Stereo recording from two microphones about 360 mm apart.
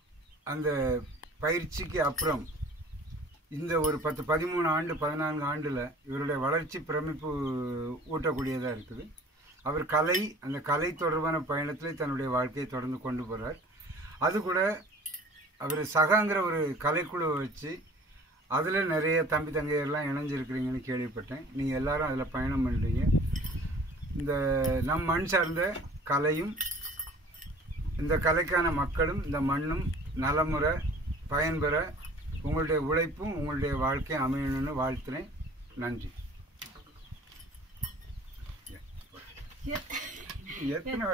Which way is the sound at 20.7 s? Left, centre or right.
Centre.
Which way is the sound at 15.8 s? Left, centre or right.
Centre.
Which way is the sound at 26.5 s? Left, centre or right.
Right.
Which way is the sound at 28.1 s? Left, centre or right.
Centre.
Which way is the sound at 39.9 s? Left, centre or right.
Right.